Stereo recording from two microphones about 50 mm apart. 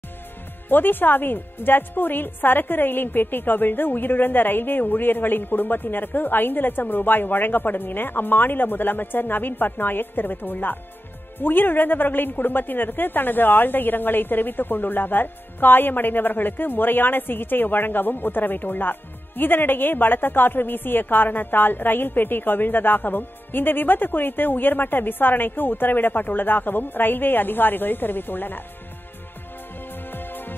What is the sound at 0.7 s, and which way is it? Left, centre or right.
A woman's voice, left.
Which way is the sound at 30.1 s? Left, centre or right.
Left.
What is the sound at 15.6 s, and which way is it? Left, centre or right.
A woman's voice, left.